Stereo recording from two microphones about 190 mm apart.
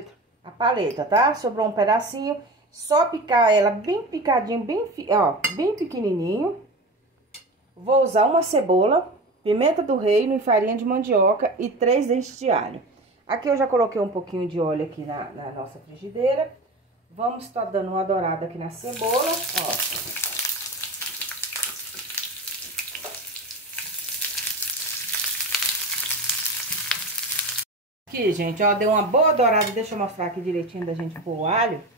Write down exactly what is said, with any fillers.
a paleta, tá? Sobrou um pedacinho, só picar ela bem picadinho, bem, ó, bem pequenininho. Vou usar uma cebola, pimenta do reino e farinha de mandioca e três dentes de alho. Aqui eu já coloquei um pouquinho de óleo aqui na, na nossa frigideira. Vamos estar dando uma dourada aqui na cebola, ó. Aqui, gente, ó, deu uma boa dourada. Deixa eu mostrar aqui direitinho da gente pôr o alho.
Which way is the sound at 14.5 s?
30° right (ahead or behind).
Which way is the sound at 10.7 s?
45° right (ahead or behind).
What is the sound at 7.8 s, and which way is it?
Speech, 35° right (ahead or behind).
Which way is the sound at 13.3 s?
20° right (ahead or behind).